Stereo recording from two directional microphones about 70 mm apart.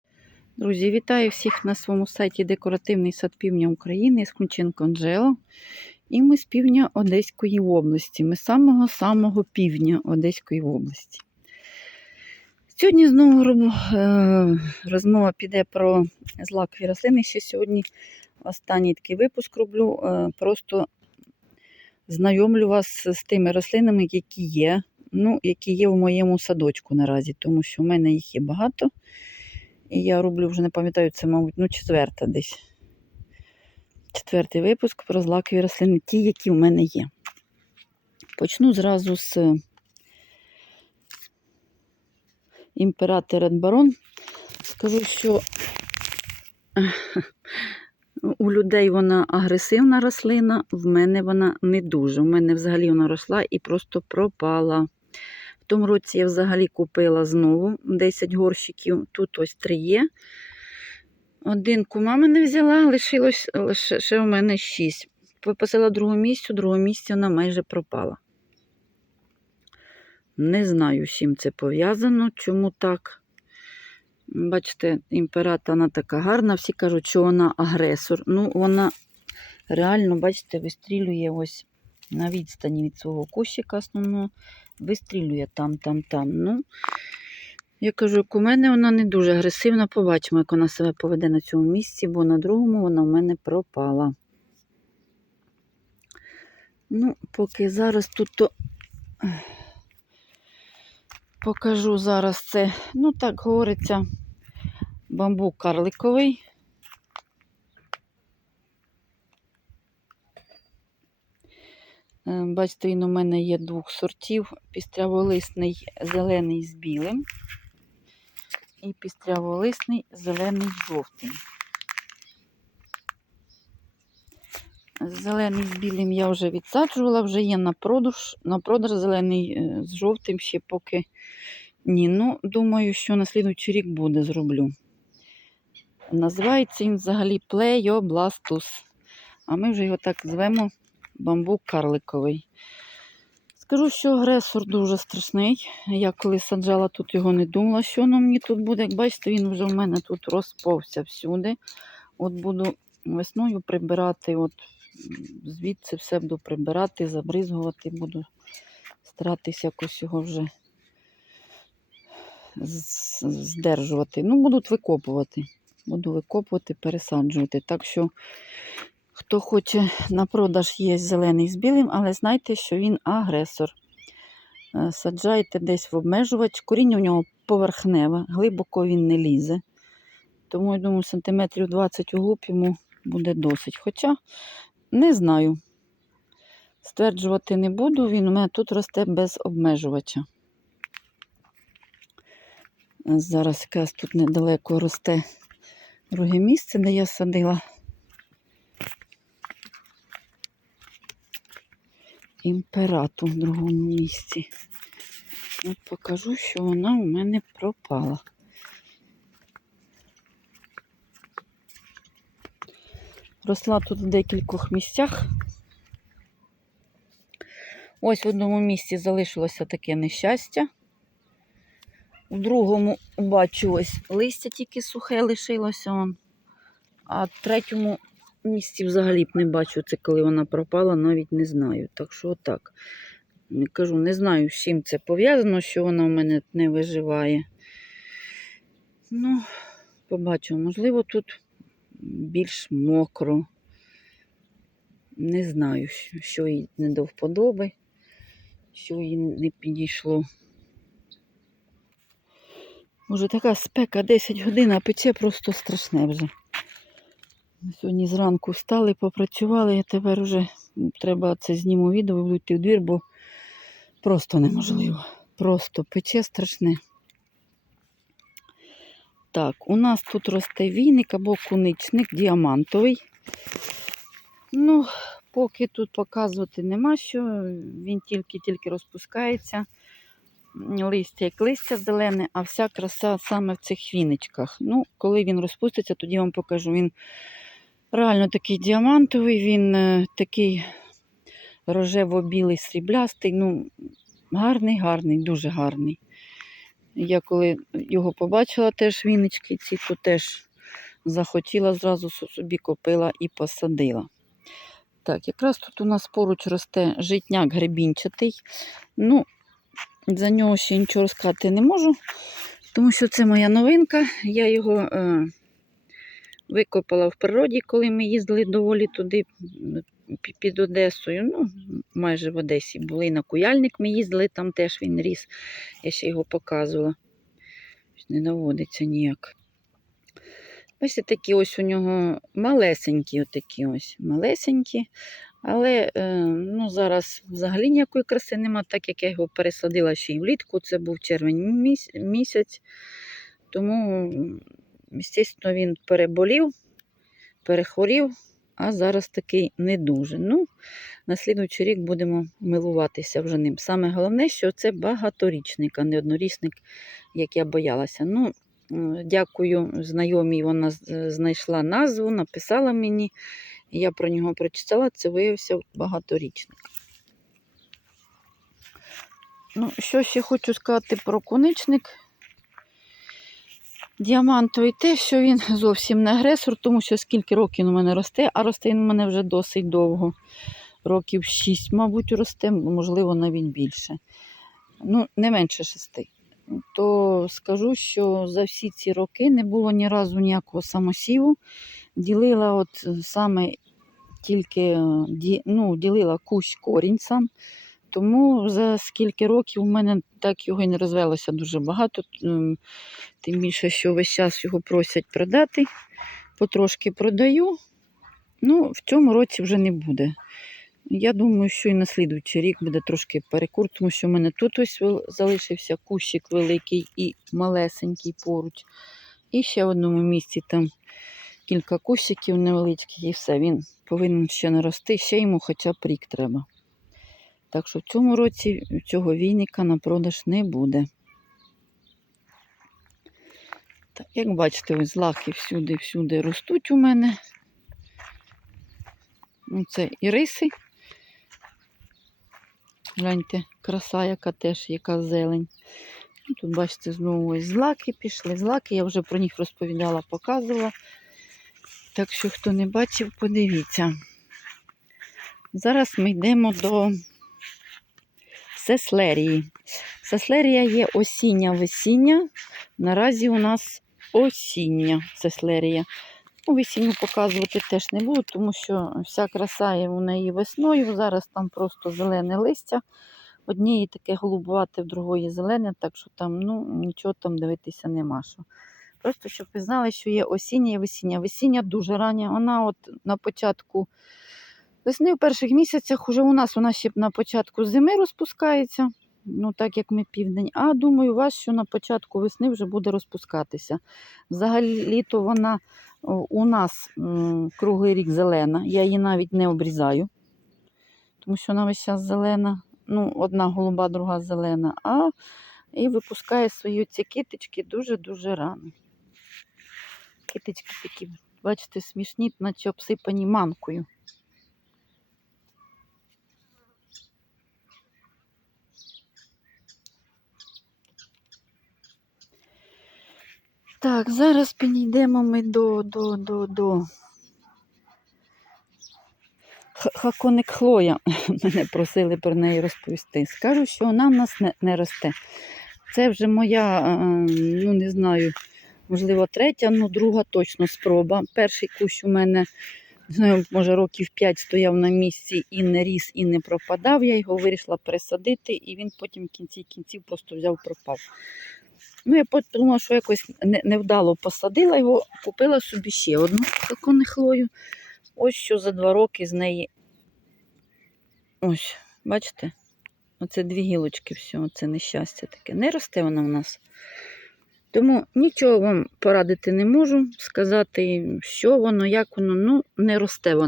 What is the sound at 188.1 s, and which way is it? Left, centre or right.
Speech, left.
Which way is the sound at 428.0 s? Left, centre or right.
Left.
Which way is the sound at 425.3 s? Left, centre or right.
Left.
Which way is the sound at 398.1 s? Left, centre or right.
Left.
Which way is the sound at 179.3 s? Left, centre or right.
Left.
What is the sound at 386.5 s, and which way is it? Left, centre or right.
Speech, left.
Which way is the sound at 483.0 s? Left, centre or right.
Centre.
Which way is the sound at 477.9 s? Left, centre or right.
Left.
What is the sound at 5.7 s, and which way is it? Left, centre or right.
Speech, centre.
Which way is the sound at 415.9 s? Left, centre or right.
Centre.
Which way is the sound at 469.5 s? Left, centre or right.
Centre.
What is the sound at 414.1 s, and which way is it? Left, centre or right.
Speech, left.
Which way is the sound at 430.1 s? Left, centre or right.
Left.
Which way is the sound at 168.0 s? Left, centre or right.
Left.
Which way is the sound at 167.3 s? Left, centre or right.
Left.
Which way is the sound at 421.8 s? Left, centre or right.
Left.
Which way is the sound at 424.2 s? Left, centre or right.
Left.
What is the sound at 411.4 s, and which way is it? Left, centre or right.
Speech, left.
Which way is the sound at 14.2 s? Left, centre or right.
Centre.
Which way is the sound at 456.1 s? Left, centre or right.
Centre.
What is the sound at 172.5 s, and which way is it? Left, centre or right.
Speech, left.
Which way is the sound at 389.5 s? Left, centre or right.
Left.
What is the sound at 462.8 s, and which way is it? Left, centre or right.
Speech, left.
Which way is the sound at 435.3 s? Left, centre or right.
Left.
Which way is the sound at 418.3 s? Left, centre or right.
Centre.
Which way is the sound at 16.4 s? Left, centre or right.
Left.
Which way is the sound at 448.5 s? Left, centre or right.
Centre.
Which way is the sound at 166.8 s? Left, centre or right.
Left.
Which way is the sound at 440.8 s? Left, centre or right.
Centre.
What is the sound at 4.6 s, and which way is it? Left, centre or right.
Speech, centre.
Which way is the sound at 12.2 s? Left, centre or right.
Left.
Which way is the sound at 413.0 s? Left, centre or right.
Left.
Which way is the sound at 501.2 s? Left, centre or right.
Left.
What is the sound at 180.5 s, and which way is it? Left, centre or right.
Speech, left.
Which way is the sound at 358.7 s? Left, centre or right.
Centre.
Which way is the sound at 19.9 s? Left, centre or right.
Centre.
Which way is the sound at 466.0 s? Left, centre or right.
Centre.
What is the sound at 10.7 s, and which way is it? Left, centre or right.
Speech, left.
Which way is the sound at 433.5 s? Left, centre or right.
Centre.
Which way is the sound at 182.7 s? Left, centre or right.
Left.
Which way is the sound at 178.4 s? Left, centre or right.
Left.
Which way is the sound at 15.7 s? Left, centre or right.
Centre.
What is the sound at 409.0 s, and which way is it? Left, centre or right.
Speech, left.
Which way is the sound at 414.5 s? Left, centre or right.
Left.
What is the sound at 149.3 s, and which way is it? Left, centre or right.
Speech, centre.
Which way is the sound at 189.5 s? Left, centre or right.
Centre.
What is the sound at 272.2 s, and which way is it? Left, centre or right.
Speech, left.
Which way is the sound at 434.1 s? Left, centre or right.
Left.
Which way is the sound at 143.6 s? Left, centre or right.
Left.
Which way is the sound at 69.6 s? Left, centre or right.
Left.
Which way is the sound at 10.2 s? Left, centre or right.
Centre.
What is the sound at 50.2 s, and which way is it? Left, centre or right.
Speech, left.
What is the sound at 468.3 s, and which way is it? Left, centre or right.
Speech, centre.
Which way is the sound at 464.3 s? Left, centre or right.
Left.